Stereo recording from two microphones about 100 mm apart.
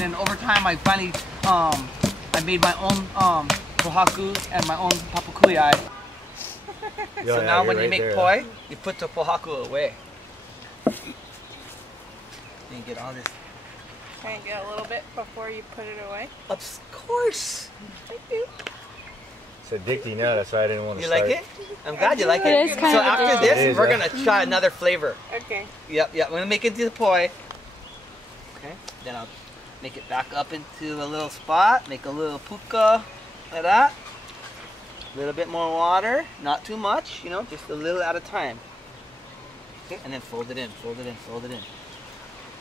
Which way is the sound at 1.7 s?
Centre (ahead or behind).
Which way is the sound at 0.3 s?
Centre (ahead or behind).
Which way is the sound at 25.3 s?
15° right (ahead or behind).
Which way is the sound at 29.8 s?
Centre (ahead or behind).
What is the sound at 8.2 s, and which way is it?
Speech, 5° right (ahead or behind).